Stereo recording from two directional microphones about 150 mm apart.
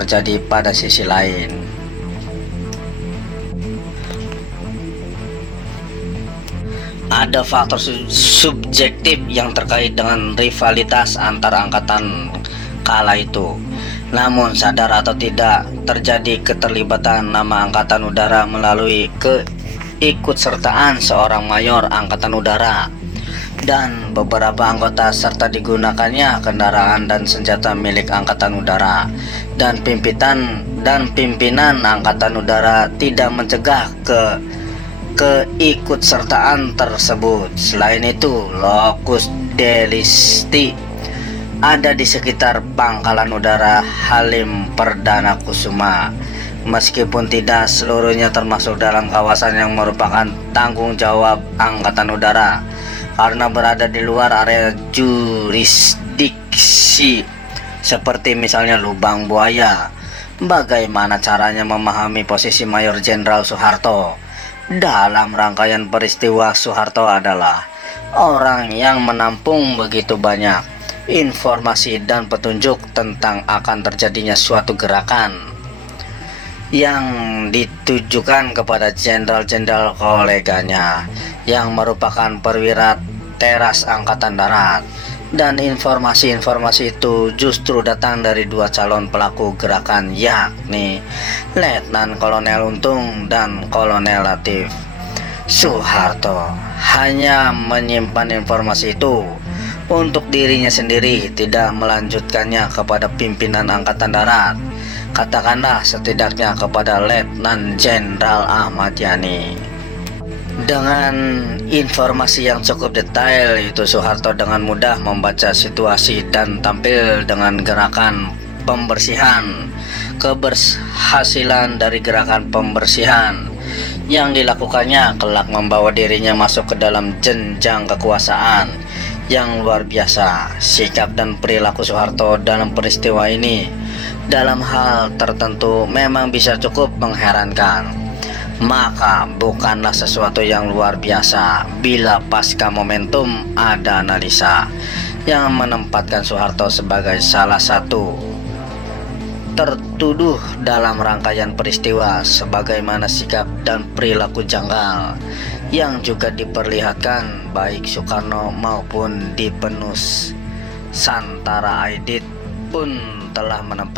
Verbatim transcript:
Jadi pada sisi lain, ada faktor subjektif yang terkait dengan rivalitas antar angkatan kala itu. Namun sadar atau tidak, terjadi keterlibatan nama Angkatan Udara melalui keikutsertaan seorang mayor Angkatan Udara dan beberapa anggota, serta digunakannya kendaraan dan senjata milik Angkatan Udara. Dan pimpinan dan pimpinan Angkatan Udara tidak mencegah ke keikutsertaan tersebut. Selain itu, lokus delicti ada di sekitar Pangkalan Udara Halim Perdana Kusuma, meskipun tidak seluruhnya termasuk dalam kawasan yang merupakan tanggung jawab Angkatan Udara, karena berada di luar area jurisdiksi, seperti misalnya Lubang Buaya. Bagaimana caranya memahami posisi Mayor Jenderal Soeharto dalam rangkaian peristiwa? Soeharto adalah orang yang menampung begitu banyak informasi dan petunjuk tentang akan terjadinya suatu gerakan yang ditujukan kepada jenderal-jenderal koleganya yang merupakan perwira teras Angkatan Darat. Dan informasi-informasi itu justru datang dari dua calon pelaku gerakan, yakni Letnan Kolonel Untung dan Kolonel Latif. Soeharto hanya menyimpan informasi itu untuk dirinya sendiri, tidak melanjutkannya kepada pimpinan Angkatan Darat, katakanlah setidaknya kepada Letnan Jenderal Ahmad Yani. Dengan informasi yang cukup detail itu, Soeharto dengan mudah membaca situasi dan tampil dengan gerakan pembersihan. Keberhasilan dari gerakan pembersihan yang dilakukannya kelak membawa dirinya masuk ke dalam jenjang kekuasaan yang luar biasa. Sikap dan perilaku Soeharto dalam peristiwa ini dalam hal tertentu memang bisa cukup mengherankan. Maka bukanlah sesuatu yang luar biasa bila pasca momentum ada analisa yang menempatkan Soeharto sebagai salah satu tertuduh dalam rangkaian peristiwa, sebagaimana sikap dan perilaku janggal yang juga diperlihatkan baik Soekarno maupun Dipenus Santara Aidit pun telah menempatkan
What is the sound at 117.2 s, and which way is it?
Speech, 50° left (ahead or behind).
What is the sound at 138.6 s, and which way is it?
Speech, 40° left (ahead or behind).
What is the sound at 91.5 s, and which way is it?
Speech, 45° left (ahead or behind).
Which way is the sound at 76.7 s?
30° left (ahead or behind).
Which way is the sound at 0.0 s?
30° left (ahead or behind).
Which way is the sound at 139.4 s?
55° left (ahead or behind).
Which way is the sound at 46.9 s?
15° left (ahead or behind).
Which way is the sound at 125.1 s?
40° left (ahead or behind).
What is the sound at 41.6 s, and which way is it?
Speech, 20° left (ahead or behind).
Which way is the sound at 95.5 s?
40° left (ahead or behind).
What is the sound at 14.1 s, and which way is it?
Speech, 40° left (ahead or behind).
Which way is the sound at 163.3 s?
55° left (ahead or behind).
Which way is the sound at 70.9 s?
25° left (ahead or behind).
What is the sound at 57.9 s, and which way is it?
Speech, 15° left (ahead or behind).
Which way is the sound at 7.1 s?
45° left (ahead or behind).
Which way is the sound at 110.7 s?
50° left (ahead or behind).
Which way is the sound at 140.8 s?
50° left (ahead or behind).